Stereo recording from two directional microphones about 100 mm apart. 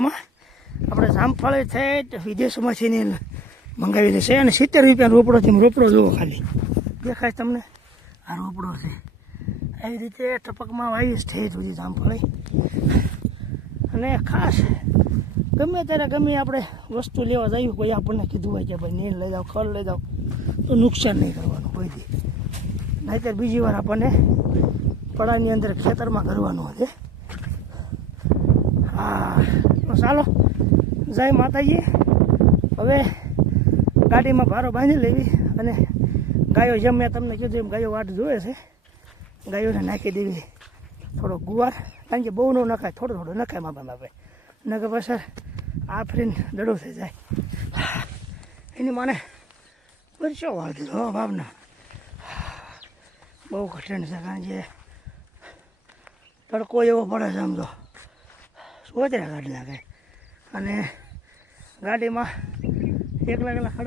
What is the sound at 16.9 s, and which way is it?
Speech, 60° right (ahead or behind).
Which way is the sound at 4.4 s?
30° right (ahead or behind).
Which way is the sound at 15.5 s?
35° right (ahead or behind).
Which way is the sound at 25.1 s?
40° right (ahead or behind).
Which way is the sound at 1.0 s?
5° left (ahead or behind).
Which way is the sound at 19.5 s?
70° right (ahead or behind).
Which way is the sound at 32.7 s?
40° right (ahead or behind).